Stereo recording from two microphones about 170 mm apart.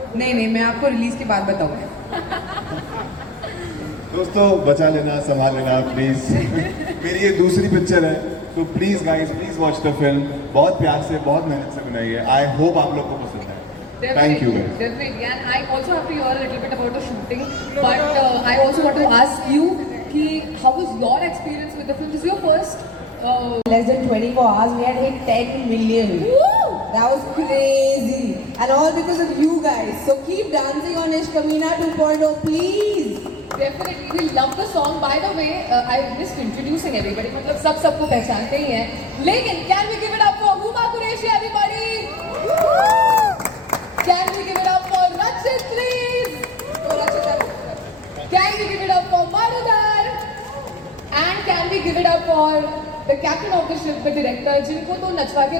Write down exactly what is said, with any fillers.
नहीं नहीं, मैं आपको रिलीज के बाद बताऊंगा। दोस्तों बचा लेना, संभाल लेना प्लीज। मेरी ये दूसरी पिक्चर है, तो please guys please watch the film. बहुत प्यार से, बहुत मेहनत से बनाई है। आई होप आप लोग को पसंद है। Thank you. Definitely, and I also have to hear a little bit about the shooting. But uh, I also want to ask you, कि how was your experience with the film? This is your first? Uh, Less than twenty-four hours, we had hit ten million. Woo! That was crazy, and all because of you guys. So keep dancing on Ishq Kameena two point oh, please. Definitely, we love the song. By the way, uh, I missed introducing everybody. मतलब सब सबको पहचानते ही हैं. लेकिन can we give it up for Huma Qureshi, everybody? Can we give it up for Rakshit, please? Oh, Rakshit. Can we give it up for Marudar? And can we give it up for the captain of the ship, the director, जिनको तो नचवा के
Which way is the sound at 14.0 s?
55° right (ahead or behind).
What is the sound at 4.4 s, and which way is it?
A man's voice, 55° right (ahead or behind).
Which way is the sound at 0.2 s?
55° right (ahead or behind).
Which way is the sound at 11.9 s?
55° right (ahead or behind).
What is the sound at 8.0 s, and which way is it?
A woman's voice, 55° right (ahead or behind).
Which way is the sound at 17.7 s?
55° right (ahead or behind).